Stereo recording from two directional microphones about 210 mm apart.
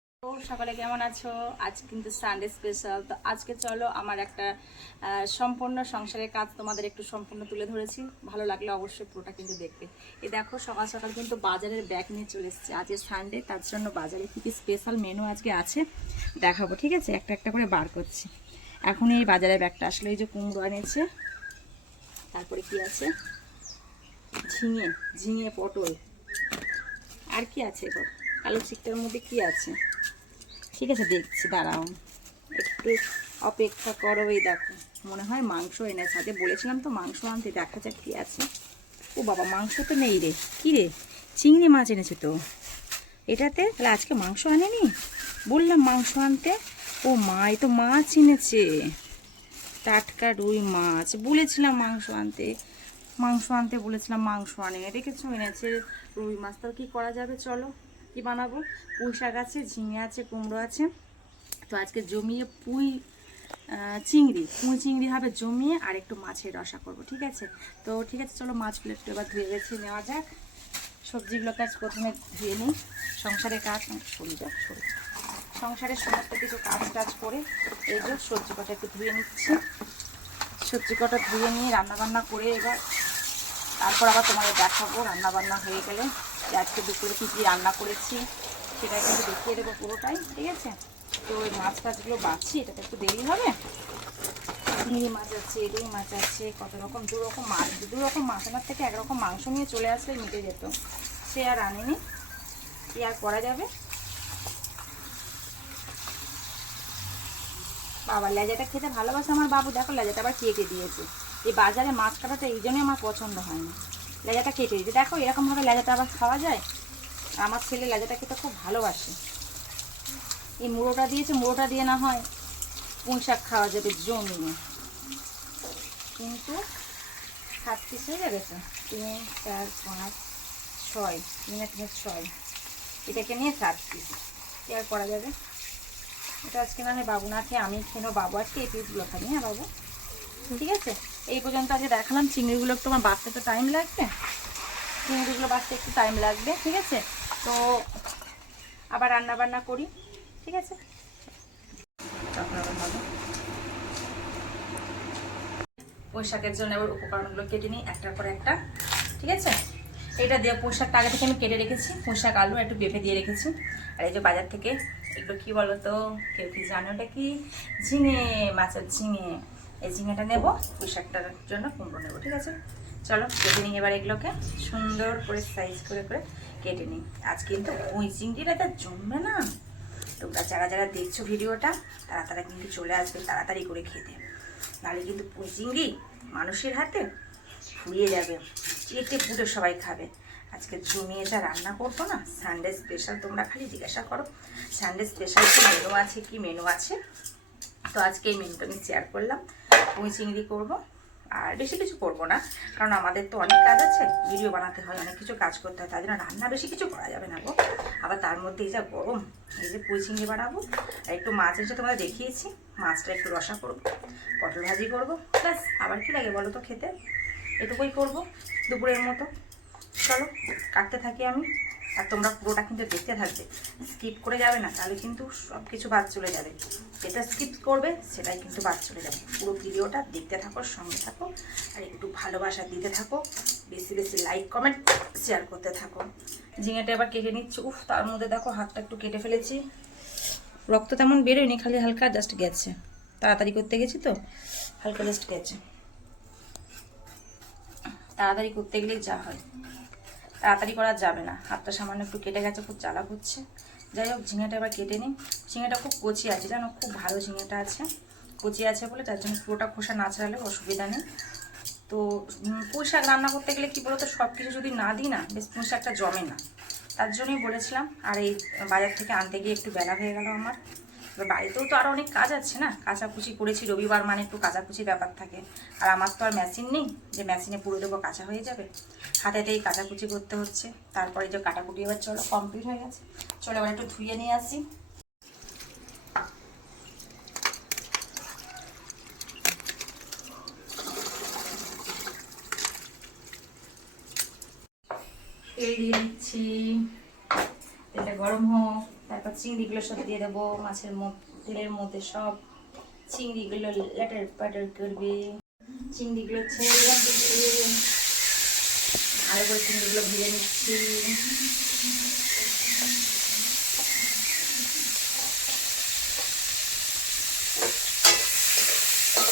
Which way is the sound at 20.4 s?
20° left (ahead or behind).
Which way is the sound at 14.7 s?
30° left (ahead or behind).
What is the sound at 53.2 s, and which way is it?
Speech, 10° left (ahead or behind).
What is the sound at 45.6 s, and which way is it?
Speech, 45° left (ahead or behind).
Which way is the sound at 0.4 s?
5° left (ahead or behind).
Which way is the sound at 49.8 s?
35° left (ahead or behind).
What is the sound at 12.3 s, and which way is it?
A woman's voice, 15° left (ahead or behind).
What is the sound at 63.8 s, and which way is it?
Speech, 10° left (ahead or behind).